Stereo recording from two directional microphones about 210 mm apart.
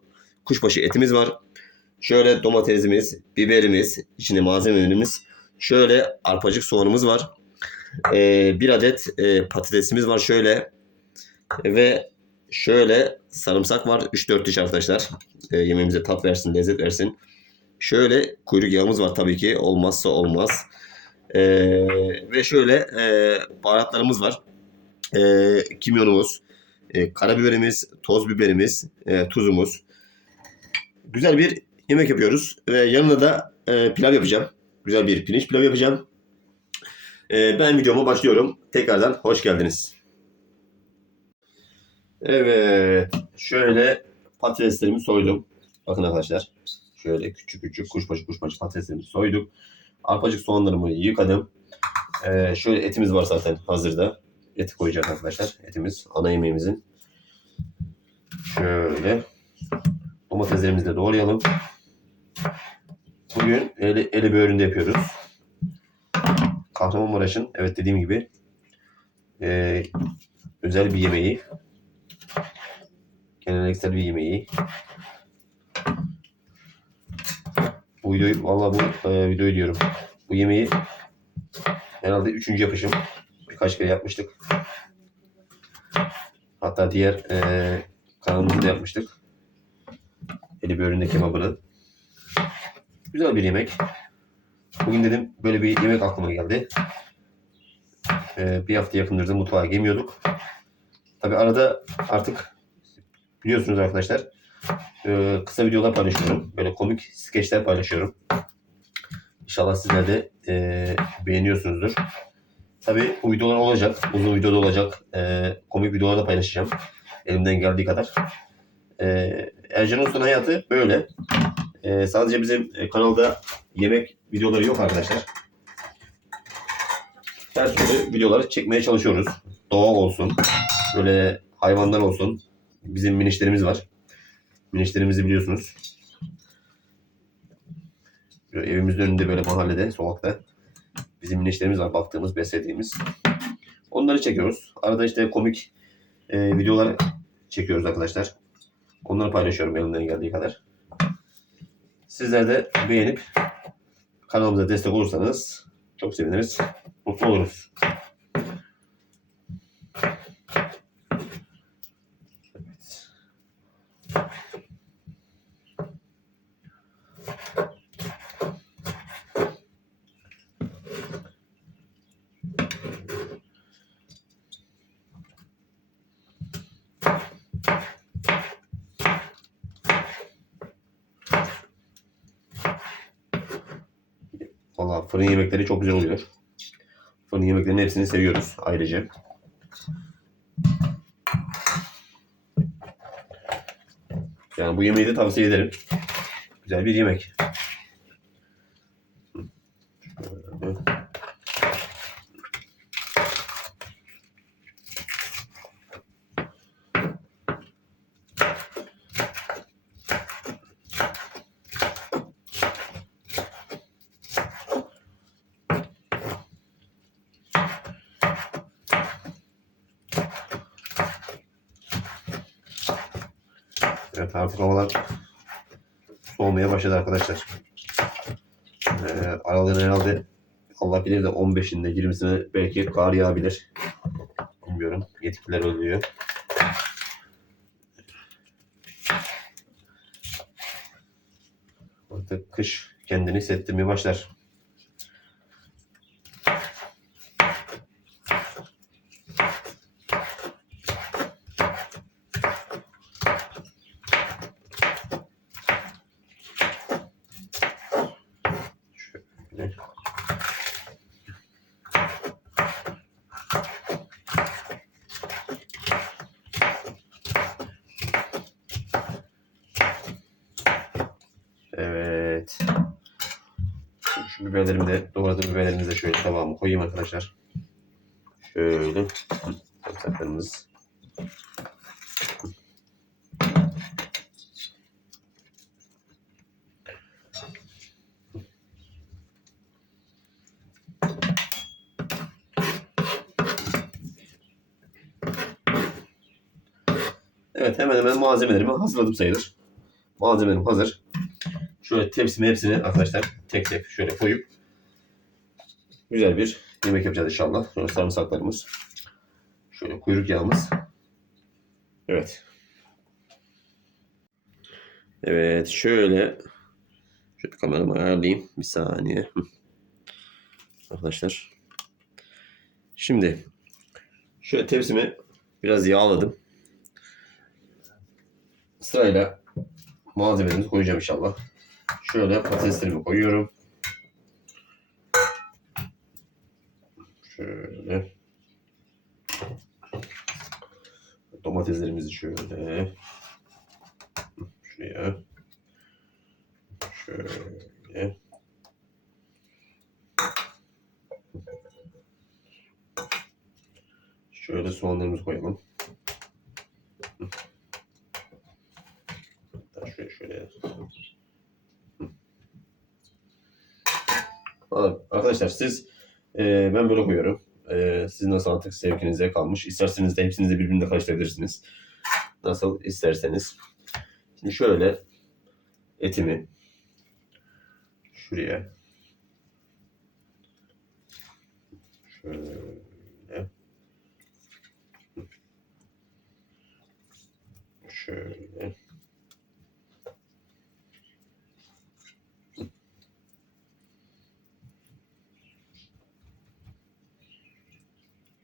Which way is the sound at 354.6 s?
40° right (ahead or behind).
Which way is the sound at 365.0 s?
40° right (ahead or behind).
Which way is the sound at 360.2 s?
35° right (ahead or behind).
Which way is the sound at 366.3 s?
40° right (ahead or behind).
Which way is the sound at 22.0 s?
50° left (ahead or behind).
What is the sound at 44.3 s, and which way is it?
Speech, 30° right (ahead or behind).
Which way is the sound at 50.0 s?
30° right (ahead or behind).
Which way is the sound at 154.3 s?
25° right (ahead or behind).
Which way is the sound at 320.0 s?
40° right (ahead or behind).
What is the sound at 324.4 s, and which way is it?
Speech, 55° right (ahead or behind).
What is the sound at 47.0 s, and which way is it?
Speech, 30° right (ahead or behind).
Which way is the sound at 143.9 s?
25° right (ahead or behind).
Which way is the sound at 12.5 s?
50° left (ahead or behind).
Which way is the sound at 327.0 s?
55° right (ahead or behind).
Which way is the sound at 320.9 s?
40° right (ahead or behind).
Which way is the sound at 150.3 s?
25° right (ahead or behind).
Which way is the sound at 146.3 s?
15° right (ahead or behind).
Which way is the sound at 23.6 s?
50° left (ahead or behind).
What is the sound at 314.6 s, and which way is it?
Speech, 40° right (ahead or behind).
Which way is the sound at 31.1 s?
50° left (ahead or behind).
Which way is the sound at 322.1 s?
45° right (ahead or behind).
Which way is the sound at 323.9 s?
55° right (ahead or behind).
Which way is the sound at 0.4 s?
50° left (ahead or behind).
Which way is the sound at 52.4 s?
30° right (ahead or behind).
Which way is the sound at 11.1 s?
50° left (ahead or behind).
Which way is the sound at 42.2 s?
55° right (ahead or behind).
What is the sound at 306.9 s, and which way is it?
Speech, 20° right (ahead or behind).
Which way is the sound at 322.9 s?
45° right (ahead or behind).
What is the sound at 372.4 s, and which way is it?
Speech, 30° right (ahead or behind).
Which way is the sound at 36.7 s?
35° left (ahead or behind).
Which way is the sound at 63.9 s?
20° right (ahead or behind).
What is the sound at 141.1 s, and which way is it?
Speech, 25° right (ahead or behind).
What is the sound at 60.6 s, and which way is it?
Speech, 20° right (ahead or behind).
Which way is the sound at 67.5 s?
20° right (ahead or behind).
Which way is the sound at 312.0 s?
40° right (ahead or behind).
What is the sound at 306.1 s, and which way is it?
Speech, 40° right (ahead or behind).